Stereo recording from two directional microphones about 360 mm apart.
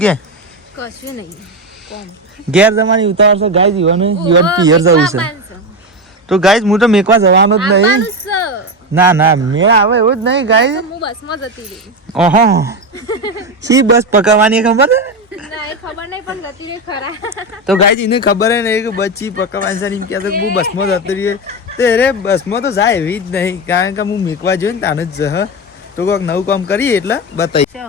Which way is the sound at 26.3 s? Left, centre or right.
Centre.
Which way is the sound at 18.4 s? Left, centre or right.
Centre.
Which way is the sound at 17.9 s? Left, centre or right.
Left.